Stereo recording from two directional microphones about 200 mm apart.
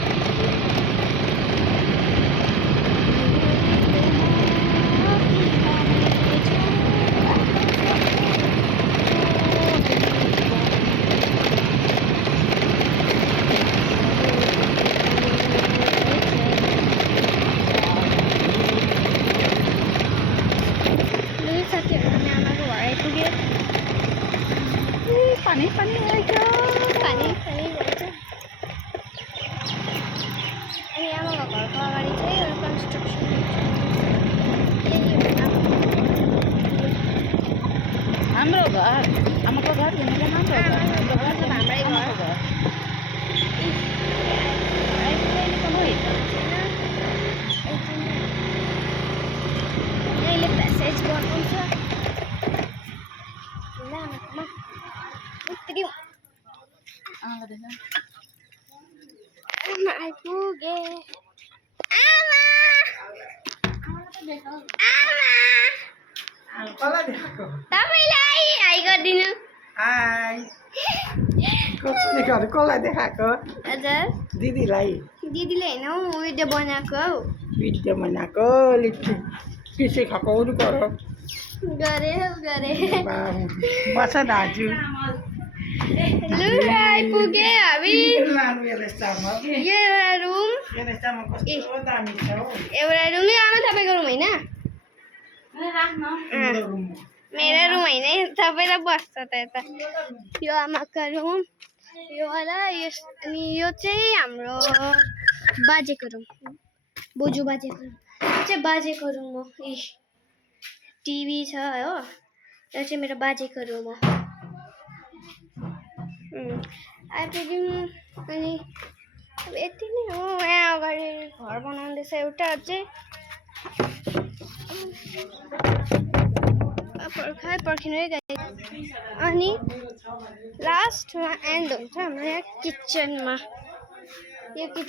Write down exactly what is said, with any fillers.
পানী পানী হয়েছে পানী পানী হয়েছে আমি আমার ঘর খাওয়া বাড়িতে কনস্ট্রাকশন हाम्रो घर हाम्रो घर हेर्नु हाम्रो घर हाम्रै घर यहीँले प्यासेज बनाउँछ आमा आइपुगे आमा आमा तपाईलाई हाई गरिदिनु हाई कसले गर्नु कसलाई देखाएको हजुर दिदीलाई दिदीले हैन हौ भिडियो बनाएको भिडियो बनाएको किसे खाएको नि गरो गरे गरे बस दाजु लु आइपुगे हामी यो रुम एउटा रुम आमा तपाईको रुम हैन मेरो रुम हैन सबैलाई बस्छ त यता यो आमाको रुम यो वाला अनि यो चाहिँ हाम्रो बाजेको रुम बोजू बाजेको रुम चाहिँ बाजेको रुम हो इ टिभी छ हो यो चाहिँ मेरो बाजेको रुम हो आइपुग्यौँ अनि अब यति नै हो यहाँ अगाडि घर बनाउँदैछ एउटा चाहिँ पर्खाइ पर्खिनु गए अनि लास्टमा एन्ड हुन्छ हाम्रो यहाँ किचनमा यो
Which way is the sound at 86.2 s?
Centre (ahead or behind).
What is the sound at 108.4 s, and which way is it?
A child's voice, 5° right (ahead or behind).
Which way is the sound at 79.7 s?
15° left (ahead or behind).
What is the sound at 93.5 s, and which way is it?
A child's voice, 25° right (ahead or behind).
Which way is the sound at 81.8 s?
Centre (ahead or behind).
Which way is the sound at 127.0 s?
5° left (ahead or behind).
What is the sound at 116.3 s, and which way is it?
Speech, 5° right (ahead or behind).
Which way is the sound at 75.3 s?
Centre (ahead or behind).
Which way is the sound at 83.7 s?
10° right (ahead or behind).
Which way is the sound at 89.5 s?
10° right (ahead or behind).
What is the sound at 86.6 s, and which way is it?
Child singing, 10° right (ahead or behind).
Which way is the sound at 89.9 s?
10° right (ahead or behind).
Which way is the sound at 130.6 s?
10° right (ahead or behind).